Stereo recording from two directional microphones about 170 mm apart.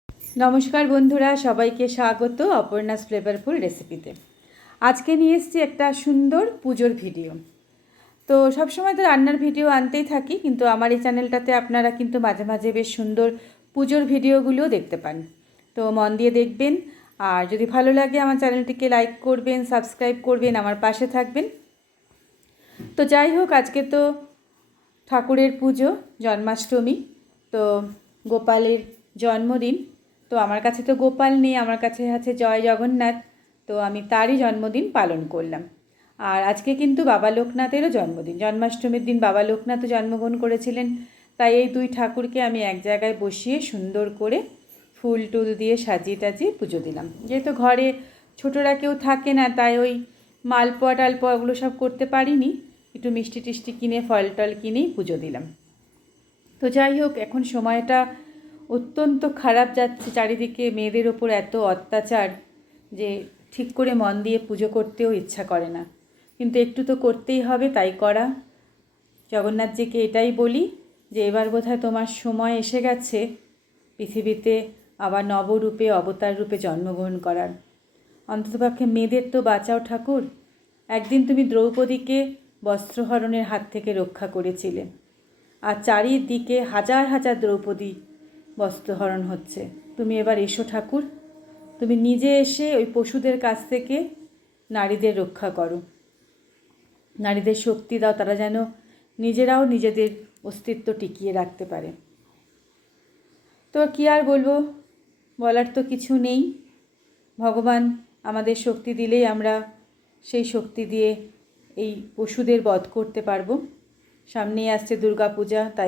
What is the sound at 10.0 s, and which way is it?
A woman's voice, 15° left (ahead or behind).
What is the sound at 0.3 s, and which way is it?
A woman's voice, 5° left (ahead or behind).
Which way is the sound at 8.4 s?
Centre (ahead or behind).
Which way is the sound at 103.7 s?
5° left (ahead or behind).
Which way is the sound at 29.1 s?
Centre (ahead or behind).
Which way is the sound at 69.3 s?
10° left (ahead or behind).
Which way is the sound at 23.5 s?
Centre (ahead or behind).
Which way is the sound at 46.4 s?
15° left (ahead or behind).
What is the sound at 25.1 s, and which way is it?
A woman's voice, 10° left (ahead or behind).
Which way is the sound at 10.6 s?
5° left (ahead or behind).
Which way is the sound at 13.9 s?
5° left (ahead or behind).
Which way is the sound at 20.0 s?
5° left (ahead or behind).